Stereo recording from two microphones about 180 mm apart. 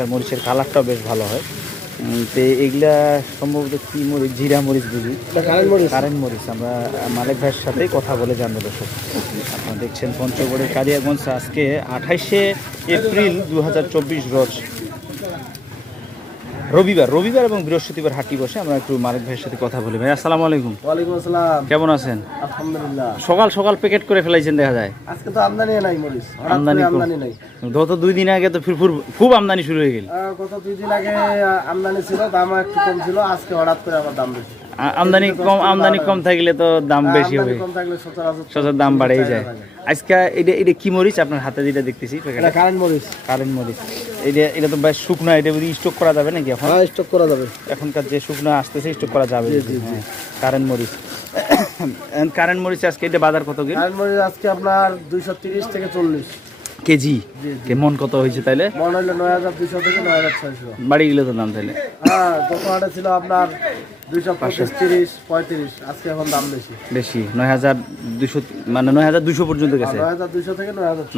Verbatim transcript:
মরিচের কালারটাও বেশ ভালো হয়। তো এইগুলা সম্ভবত কী মরিচ, জিরা মরিচ বুঝি, কারেন্ট মরিচ। কারেন্ট মরিচ আমরা মালিক ভাইয়ের সাথেই কথা বলে জানবো। দর্শক আপনারা দেখছেন পঞ্চগড়ের কালিয়াগঞ্জ, আজকে আঠাইশে এপ্রিল দু হাজার চব্বিশ রোজ রবিবার রবিবার এবং বৃহস্পতিবার হাটটি বসে। আমরা একটু মালিক ভাইয়ের সাথে কথা বলি। ভাই আসসালামু আলাইকুম। ওয়ালাইকুম আসসালাম। কেমন আছেন? আলহামদুলিল্লাহ। সকাল সকাল প্যাকেট করে ফেলাইছেন দেখা যায়। আজকে তো আমদানি নাই মরিচ, আমদানি আমদানি নাই। গত দুই দিন আগে তো ফুরফুর খুব আমদানি শুরু হয়ে গেল। গত দুই দিন আগে আমদানি ছিল, দাম একটু কম ছিল, আজকে হঠাৎ করে আবার দাম বেশি। আমদানি কম আমদানি কম থাকলে তো দাম বেশি হবে, সচরাচর দাম বাড়েই যায়। আজকে এটা এটা কি মরিচ আপনার হাতে যেটা দেখতেছি? এটা কারেন্ট মরিচ। কারেন্ট মরিচ এটা এটা তো বেশ শুকনো, এটা যদি স্টক করা যাবে নাকি এখন? হ্যাঁ স্টক করা যাবে, এখনকার যে শুকনো আসতেছে স্টক করা যাবে। কারেন্ট মরিচ কারেন্ট মরিচ আজকে এটা বাজার কত? কারেন্ট মরিচ আজকে আপনার দুইশো তিরিশ থেকে চল্লিশ কেজি। মন কত হয়েছে তাইলে? মন হইলো নয় হাজার দুইশো থেকে নয় হাজার ছয়শো। বাড়ি গেলে তো দাম তাইলে? হ্যাঁ গত হাটে ছিল আপনার দুইশো পঁচিশ তিরিশ পঁয়ত্রিশ, আজকে এখন দাম বেশি বেশি নয় হাজার দুইশো, মানে নয় হাজার দুইশো পর্যন্ত গেছে। নয় হাজার দুইশো থেকে নয় হাজার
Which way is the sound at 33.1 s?
15° left (ahead or behind).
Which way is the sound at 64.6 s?
15° left (ahead or behind).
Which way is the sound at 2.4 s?
10° left (ahead or behind).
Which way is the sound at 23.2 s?
10° right (ahead or behind).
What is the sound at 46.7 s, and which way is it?
Speech, 40° left (ahead or behind).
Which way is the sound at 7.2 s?
10° left (ahead or behind).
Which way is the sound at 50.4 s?
10° left (ahead or behind).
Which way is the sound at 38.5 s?
Centre (ahead or behind).